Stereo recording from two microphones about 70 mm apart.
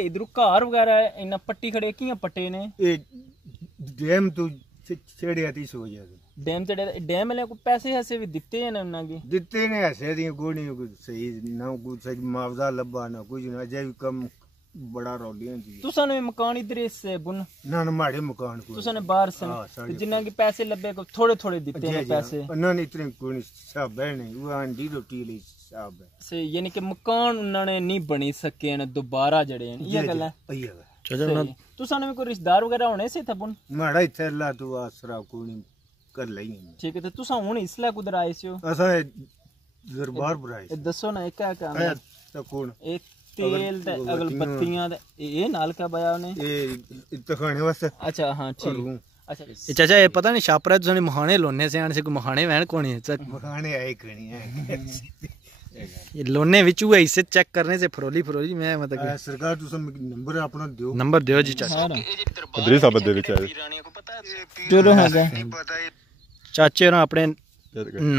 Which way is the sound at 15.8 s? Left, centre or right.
Left.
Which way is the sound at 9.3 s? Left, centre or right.
Left.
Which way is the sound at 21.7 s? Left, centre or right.
Left.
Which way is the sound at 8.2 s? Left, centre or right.
Left.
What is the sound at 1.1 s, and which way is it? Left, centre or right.
Speech, left.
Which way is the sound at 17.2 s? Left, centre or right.
Left.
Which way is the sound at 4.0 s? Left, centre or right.
Left.